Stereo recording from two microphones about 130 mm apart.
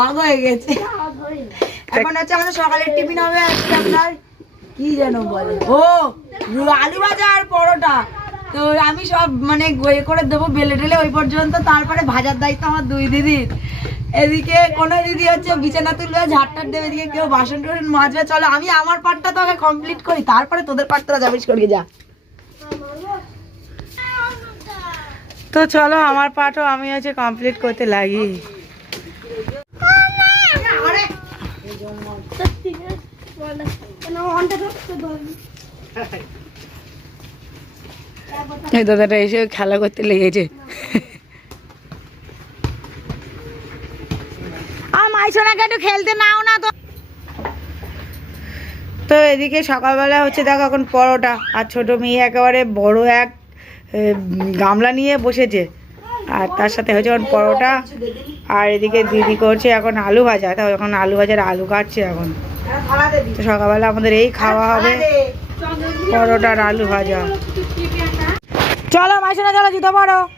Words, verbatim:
হয়ে গেছে। এখন হচ্ছে আমাদের সকালের টিফিন হবে আজকে আপনার কি যেন বলে, ও আলু ভাজা আর পরোটা। তো আমি সব মানে গোয়ে করে দেবো বেলে টেলে ওই পর্যন্ত, তারপরে ভাজার দায়িত্ব আমার দুই দিদির। এদিকে কোনো দিদি হচ্ছে বিছানা তুলবে, ঝাড়টার দেবে, এদিকে কেউ বাসন টাসন মাজবে। চলো আমি আমার পার্টটা তো আগে কমপ্লিট করি, তারপরে তোদের পার্টটা যাবিস করিয়ে যা। তো চলো আমার পার্টও আমি হচ্ছে কমপ্লিট করতে লাগি। এই দাদাটা এসে খেলা করতে লেগেছে। একটু খেলতে নাও না তো। তো এদিকে সকালবেলা হচ্ছে দেখো এখন পরোটা, আর ছোট মেয়ে একেবারে বড় এক গামলা নিয়ে বসেছে, আর তার সাথে হচ্ছে এখন পরোটা, আর এদিকে দিদি করছে এখন আলু ভাজা। তো এখন আলু ভাজার আলু কাটছে এখন। তো সকালবেলা আমাদের এই খাওয়া হবে, পরোটা আর আলু ভাজা। চলো মাইশোনা চলো জুতো পরো।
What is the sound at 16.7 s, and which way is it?
A woman's voice, 20° left (ahead or behind).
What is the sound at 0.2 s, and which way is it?
A woman's voice, 20° left (ahead or behind).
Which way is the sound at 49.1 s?
Centre (ahead or behind).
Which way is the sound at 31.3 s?
Centre (ahead or behind).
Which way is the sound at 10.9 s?
10° left (ahead or behind).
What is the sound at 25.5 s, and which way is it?
Speech, 15° left (ahead or behind).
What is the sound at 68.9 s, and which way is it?
Speech, 15° left (ahead or behind).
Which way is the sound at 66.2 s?
5° left (ahead or behind).